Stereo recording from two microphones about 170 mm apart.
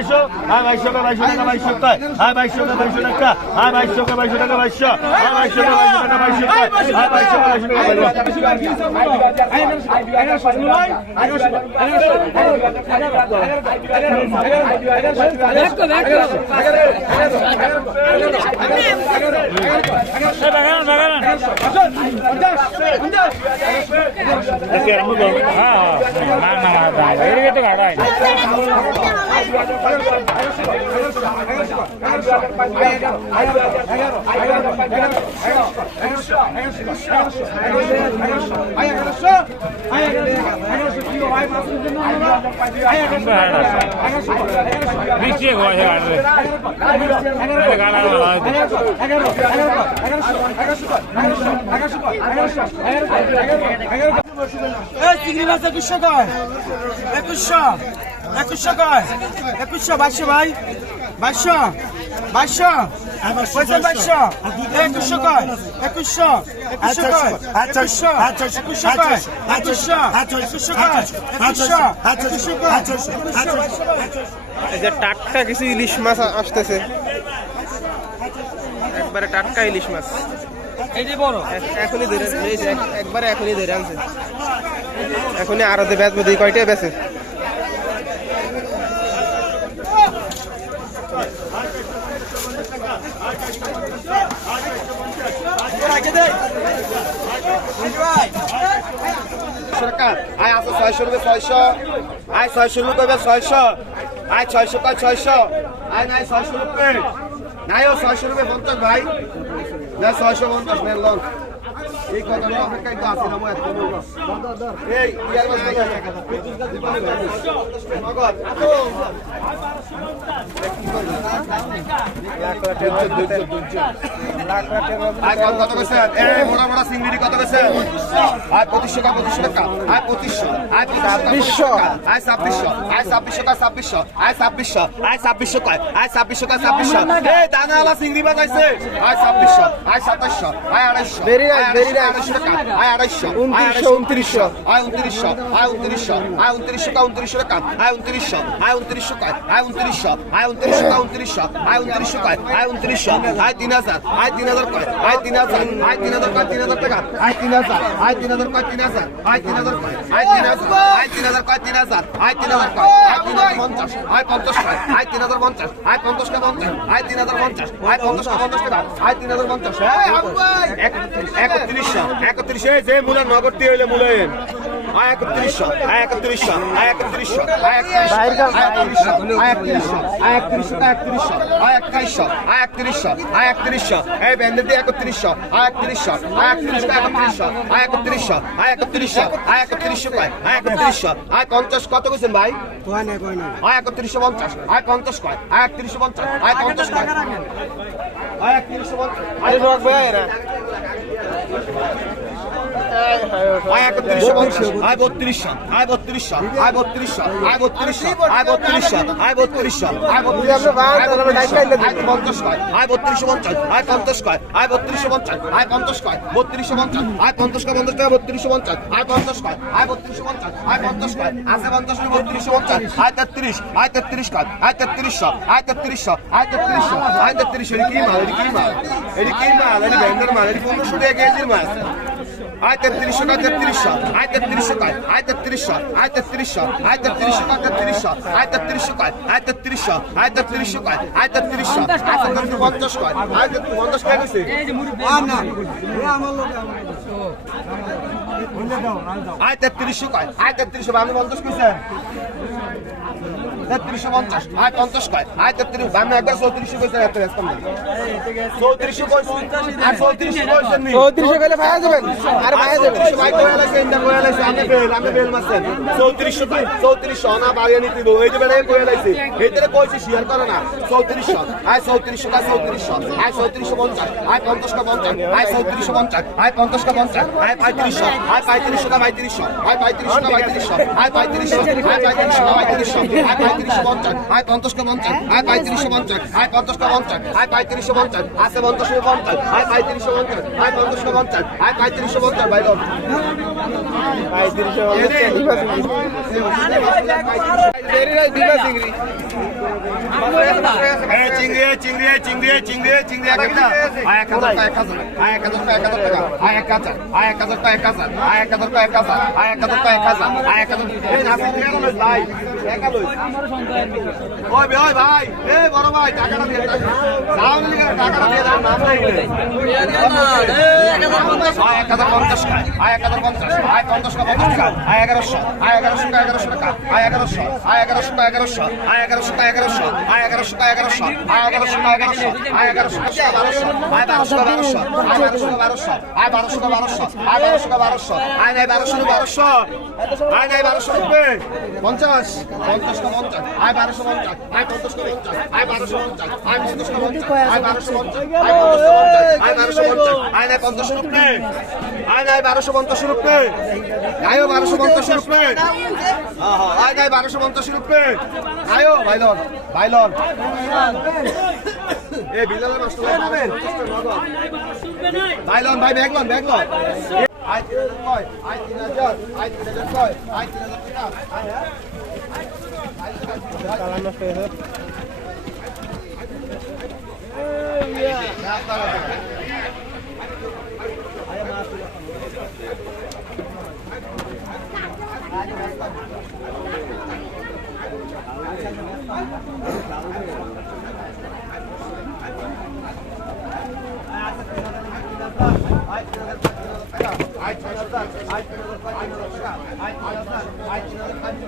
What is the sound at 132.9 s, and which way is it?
Speech, 85° right.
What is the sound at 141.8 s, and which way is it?
A man's voice, 20° right (ahead or behind).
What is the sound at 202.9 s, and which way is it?
Speech, 35° right (ahead or behind).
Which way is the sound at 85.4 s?
20° right (ahead or behind).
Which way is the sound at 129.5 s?
90° right.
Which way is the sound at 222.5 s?
50° right (ahead or behind).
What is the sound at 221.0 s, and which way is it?
Speech, 75° right (ahead or behind).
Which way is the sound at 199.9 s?
45° right (ahead or behind).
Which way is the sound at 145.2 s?
90° right.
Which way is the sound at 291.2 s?
90° right.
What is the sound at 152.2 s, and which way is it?
A man's voice, 65° right (ahead or behind).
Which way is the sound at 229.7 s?
90° right.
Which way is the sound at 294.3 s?
25° right (ahead or behind).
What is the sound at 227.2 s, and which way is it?
Speech, 90° right.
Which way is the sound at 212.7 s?
70° right (ahead or behind).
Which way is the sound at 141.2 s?
20° right (ahead or behind).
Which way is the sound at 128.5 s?
70° right (ahead or behind).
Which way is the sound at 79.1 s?
5° right (ahead or behind).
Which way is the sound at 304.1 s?
90° right.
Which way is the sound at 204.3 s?
90° right.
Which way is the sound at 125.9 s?
85° right.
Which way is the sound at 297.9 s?
30° right (ahead or behind).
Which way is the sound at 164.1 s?
90° right.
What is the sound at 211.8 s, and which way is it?
A man's voice, 90° right.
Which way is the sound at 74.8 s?
10° right (ahead or behind).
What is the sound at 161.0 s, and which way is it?
A man's voice, 90° right.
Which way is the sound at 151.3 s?
80° right.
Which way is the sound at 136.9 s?
80° right.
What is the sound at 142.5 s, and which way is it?
A man's voice, 90° right.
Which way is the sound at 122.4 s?
20° right (ahead or behind).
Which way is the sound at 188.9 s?
90° right.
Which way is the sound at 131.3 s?
25° right (ahead or behind).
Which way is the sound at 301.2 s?
75° right (ahead or behind).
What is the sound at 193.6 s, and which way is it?
A man's voice, 65° right (ahead or behind).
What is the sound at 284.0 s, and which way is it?
Speech, 90° right.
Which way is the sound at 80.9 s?
10° right (ahead or behind).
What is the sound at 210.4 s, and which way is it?
Speech, 20° right (ahead or behind).